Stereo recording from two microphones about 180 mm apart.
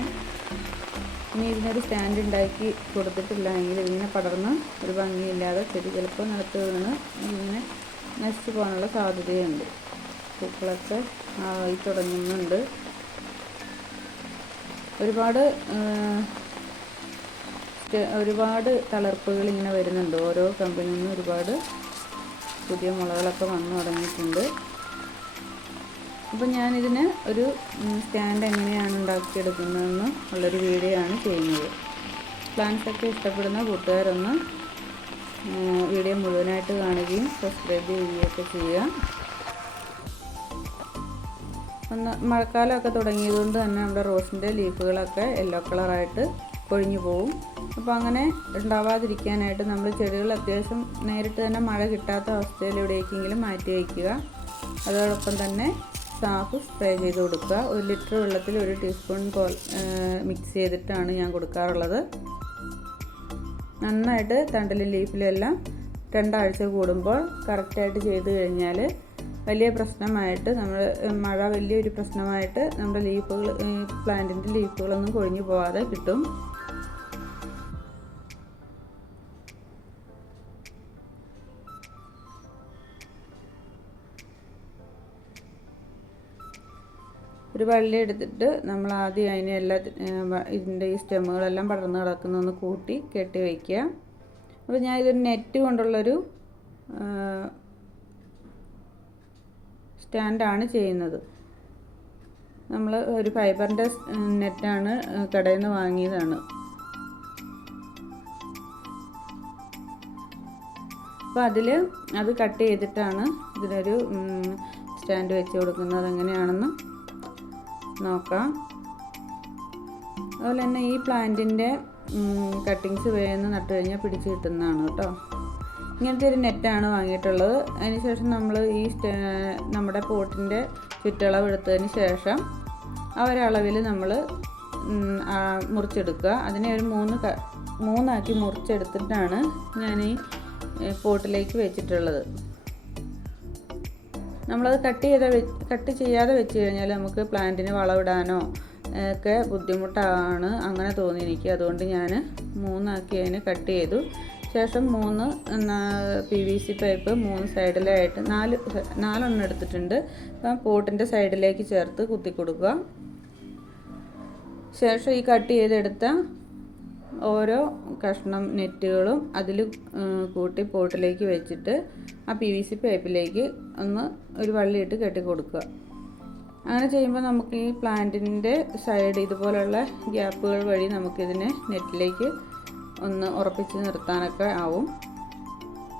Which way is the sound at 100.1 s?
5° right (ahead or behind).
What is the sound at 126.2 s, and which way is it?
Speech, 10° right (ahead or behind).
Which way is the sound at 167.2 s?
5° right (ahead or behind).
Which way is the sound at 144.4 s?
5° right (ahead or behind).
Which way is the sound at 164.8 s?
Centre (ahead or behind).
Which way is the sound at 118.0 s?
10° right (ahead or behind).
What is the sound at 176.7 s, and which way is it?
A woman's voice, 5° right (ahead or behind).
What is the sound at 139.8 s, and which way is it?
A woman's voice, centre (ahead or behind).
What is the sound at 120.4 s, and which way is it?
Speech, 10° right (ahead or behind).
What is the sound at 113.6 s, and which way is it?
A woman's voice, 5° right (ahead or behind).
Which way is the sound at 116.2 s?
10° right (ahead or behind).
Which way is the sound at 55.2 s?
20° right (ahead or behind).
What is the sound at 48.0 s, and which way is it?
Speech, 10° right (ahead or behind).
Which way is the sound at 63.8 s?
15° right (ahead or behind).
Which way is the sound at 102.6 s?
10° right (ahead or behind).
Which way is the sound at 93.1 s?
5° right (ahead or behind).